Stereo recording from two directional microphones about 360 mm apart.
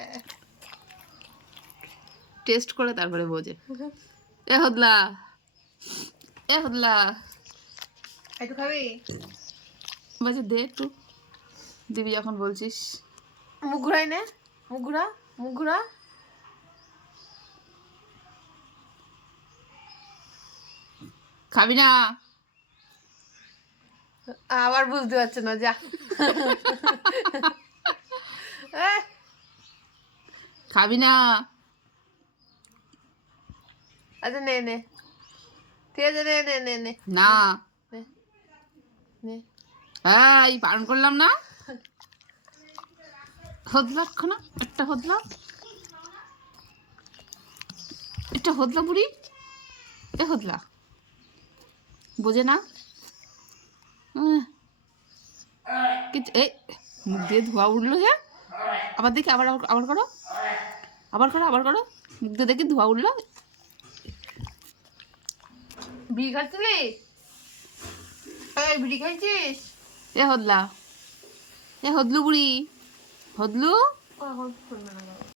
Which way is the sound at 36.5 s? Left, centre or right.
Centre.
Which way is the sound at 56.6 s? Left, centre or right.
Centre.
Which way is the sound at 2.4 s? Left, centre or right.
Centre.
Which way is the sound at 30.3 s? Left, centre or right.
Centre.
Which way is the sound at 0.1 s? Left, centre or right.
Centre.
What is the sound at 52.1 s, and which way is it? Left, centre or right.
Dog, centre.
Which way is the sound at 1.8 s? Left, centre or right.
Centre.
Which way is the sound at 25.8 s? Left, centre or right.
Centre.